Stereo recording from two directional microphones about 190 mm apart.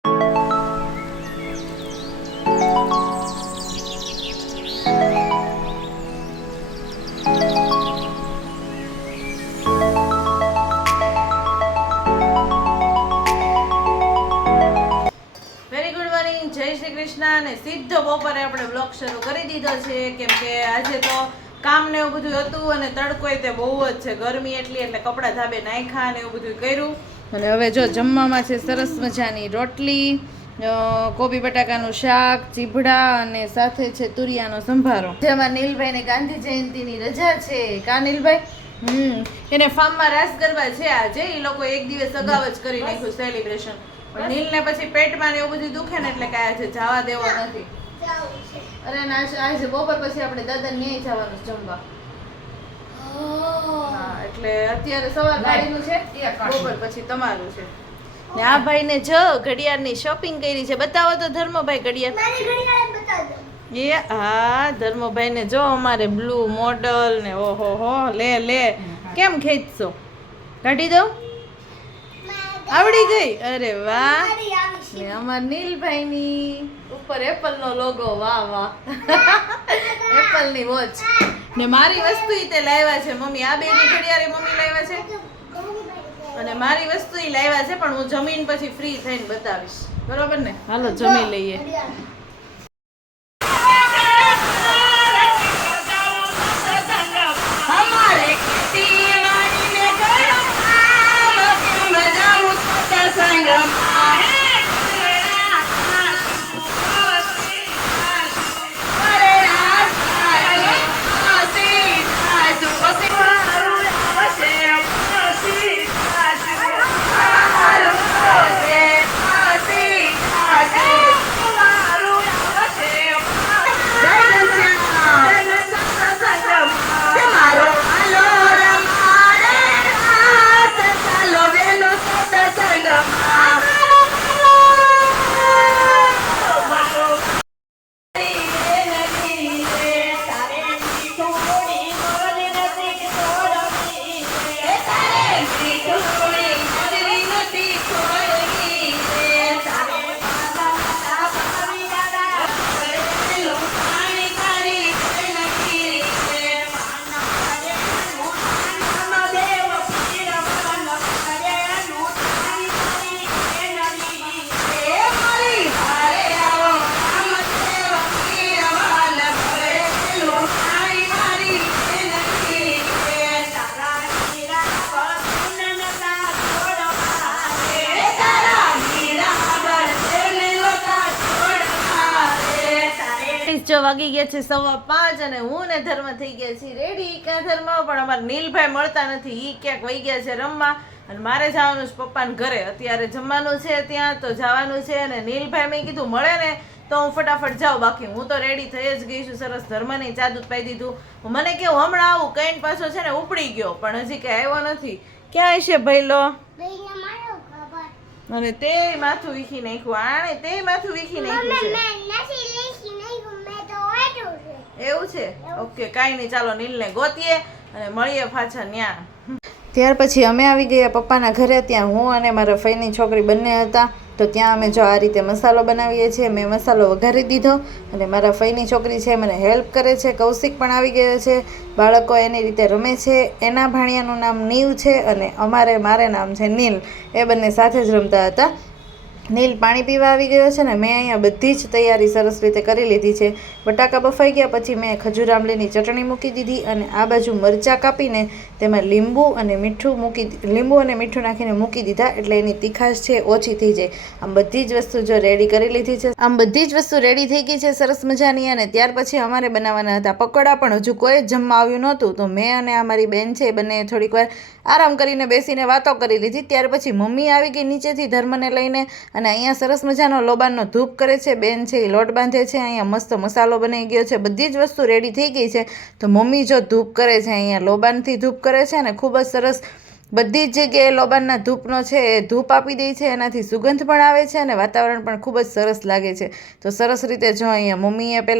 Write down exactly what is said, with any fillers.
જય શ્રી કૃષ્ણ અને સીધો બપોરે આપણે બ્લોગ શરૂ કરી દીધો છે કેમ કે આજે તો કામ ને એવું બધું હતું અને તડકો તે બહુ જ છે ગરમી એટલી એટલે કપડાં ધાબે નાખ્યા અને એવું બધું કર્યું અને હવે જો જમવામાં છે સરસ મજાની રોટલી કોબી બટાકાનું શાક ચીભડા અને સાથે છે તુરિયાનો સંભારો જેમાં નીલભાઈને ગાંધી જયંતિની રજા છે કા નીલભાઈ હમ એને ફાર્મમાં રાસ ગરબા છે આજે એ લોકો એક દિવસ અગાઉ જ કરી નાખ્યું સેલિબ્રેશન નીલ ને પછી પેટમાં એવું બધું દુખે ને એટલે કાંઈ આજે જવા દેવો નથી અરે આજે બપોર પછી આપણે દાદા ન્યાય જવાનું જમવા હા એટલે અત્યારે સવાર ગાડીનું છે બપોર પછી તમારું છે ને આ ભાઈ ને જો ઘડિયાળની શોપિંગ કરી છે બતાવો તો ધર્મભાઈ ઘડિયાળ એ હા ધર્મભાઈ ને જો અમારે બ્લુ મોડલ ને ઓહો હો લે લે કેમ ખેંચશો કાઢી દઉં આવડી ગઈ અરે વાહ ને અમાર નીલભાઈ ની ઉપર એપલ નો લોગો વાહ વાહ એપલ ની વોચ ને મારી વસ્તુ ઈ તે લાવ્યા છે મમ્મી આ બે ની ઘડિયાળ મમ્મી લાવ્યા છે અને મારી વસ્તુ ઈ લાવ્યા છે પણ હું જમીન પછી ફ્રી થઈને બતાવીશ બરોબર ને હાલો જમી લઈએ વાગી ગયા છે સવા પાંચ અને હું ને ધર્મ થઈ ગયા છે રેડી ક્યાં ધર્મ પણ અમારા નીલભાઈ મળતા નથી ઈ ક્યાંક વહી ગયા છે રમવા અને મારે જવાનું છે પપ્પાને ઘરે અત્યારે જમવાનું છે ત્યાં તો જવાનું છે અને નીલભાઈ મેં કીધું મળે ને તો હું ફટાફટ જાઉં બાકી હું તો રેડી થઈ જ ગઈ છું સરસ ધર્મની ચાદું પાઈ દીધું મને કેવું હમણાં આવું કઈ પાછો છે ને ઉપડી ગયો પણ હજી કઈ આવ્યો નથી ક્યાં છે ભઈલો અને તે માથું વીખી નાખ્યું આણે તે માથું વીખી નાખ્યું છે એવું છે ઓકે કાંઈ નહીં ચાલો નીલને ગોતીએ અને મળીએ પાછા ન્યા ત્યાર પછી અમે આવી ગયા પપ્પાના ઘરે ત્યાં હું અને મારા ફઈની છોકરી બંને હતા તો ત્યાં અમે જો આ રીતે મસાલો બનાવીએ છીએ મેં મસાલો વઘારી દીધો અને મારા ફઈની છોકરી છે મને હેલ્પ કરે છે કૌશિક પણ આવી ગયો છે બાળકો એની રીતે રમે છે એના ભાણિયાનું નામ નીવ છે અને અમારે મારે નામ છે નીલ એ બંને સાથે જ રમતા હતા નીલ પાણી પીવા આવી ગયો છે ને મેં અહીંયા બધી જ તૈયારી સરસ રીતે કરી લીધી છે બટાકા બફાઈ ગયા પછી મેં ખજૂર આંબલીની ચટણી મૂકી દીધી અને આ બાજુ મરચાં કાપીને તેમાં લીંબુ અને મીઠું મૂકી લીંબુ અને મીઠું નાખીને મૂકી દીધા એટલે એની તીખાશ છે ઓછી થઈ જાય આમ બધી જ વસ્તુ જો રેડી કરી લીધી છે આમ બધી જ વસ્તુ રેડી થઈ ગઈ છે સરસ મજાની અને ત્યાર પછી અમારે બનાવવાના હતા પકોડા પણ હજુ કોઈ જ જમવા આવ્યું નહોતું તો મેં અને અમારી બેન છે બંને થોડીક વાર આરામ કરીને બેસીને વાતો કરી લીધી ત્યાર પછી મમ્મી આવી ગઈ નીચેથી ધર્મને લઈને અને અહીંયા સરસ મજાનો લોબાનનો ધૂપ કરે છે બેન છે એ લોટ બાંધે છે અહીંયા મસ્ત મસાલો બની ગયો છે બધી જ વસ્તુ રેડી થઈ ગઈ છે તો મમ્મી જો ધૂપ કરે છે અહીંયા લોબાનથી ધૂપ કરે છે અને ખૂબ જ સરસ બધી જ જગ્યાએ લોબાનના ધૂપનો છે એ ધૂપ આપી દે છે એનાથી સુગંધ પણ આવે છે અને વાતાવરણ પણ ખૂબ જ સરસ લાગે છે તો સરસ રીતે જો અહીંયા મમ્મીએ પહેલાં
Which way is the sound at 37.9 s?
15° left (ahead or behind).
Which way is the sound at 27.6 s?
Centre (ahead or behind).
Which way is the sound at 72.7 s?
5° left (ahead or behind).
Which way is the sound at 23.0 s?
5° left (ahead or behind).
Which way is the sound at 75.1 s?
15° left (ahead or behind).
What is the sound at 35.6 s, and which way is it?
A woman's voice, 10° left (ahead or behind).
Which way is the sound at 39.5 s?
45° left (ahead or behind).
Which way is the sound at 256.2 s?
25° right (ahead or behind).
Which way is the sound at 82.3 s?
Centre (ahead or behind).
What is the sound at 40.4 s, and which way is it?
A woman's voice, centre (ahead or behind).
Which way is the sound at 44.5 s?
Centre (ahead or behind).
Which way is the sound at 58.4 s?
10° left (ahead or behind).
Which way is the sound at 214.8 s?
10° left (ahead or behind).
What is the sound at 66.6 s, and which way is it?
A woman's voice, centre (ahead or behind).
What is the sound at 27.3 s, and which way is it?
A woman's voice, 15° left (ahead or behind).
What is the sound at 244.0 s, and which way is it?
A woman's voice, 10° right (ahead or behind).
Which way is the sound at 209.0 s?
10° left (ahead or behind).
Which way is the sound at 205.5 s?
10° right (ahead or behind).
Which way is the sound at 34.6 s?
5° right (ahead or behind).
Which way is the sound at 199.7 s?
5° left (ahead or behind).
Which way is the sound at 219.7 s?
15° right (ahead or behind).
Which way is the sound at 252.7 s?
30° right (ahead or behind).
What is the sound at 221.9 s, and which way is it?
A woman's voice, 15° right (ahead or behind).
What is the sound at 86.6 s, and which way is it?
Speech, 5° left (ahead or behind).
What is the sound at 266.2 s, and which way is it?
A woman's voice, 15° right (ahead or behind).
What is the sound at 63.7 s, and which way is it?
A woman's voice, centre (ahead or behind).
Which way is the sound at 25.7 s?
Centre (ahead or behind).